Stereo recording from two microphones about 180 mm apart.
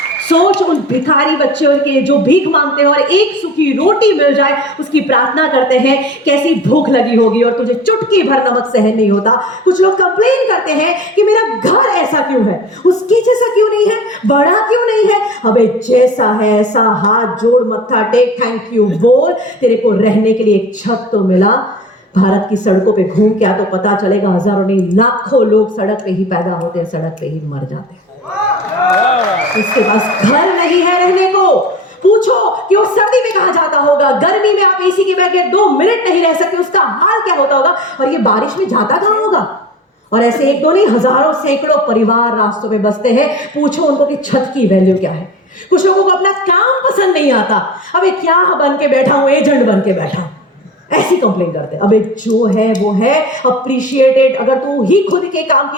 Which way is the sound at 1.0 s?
70° left (ahead or behind).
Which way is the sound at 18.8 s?
45° left (ahead or behind).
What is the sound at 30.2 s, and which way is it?
Speech, 45° left (ahead or behind).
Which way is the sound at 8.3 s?
45° left (ahead or behind).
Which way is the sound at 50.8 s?
50° left (ahead or behind).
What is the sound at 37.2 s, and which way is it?
A woman's voice, 45° left (ahead or behind).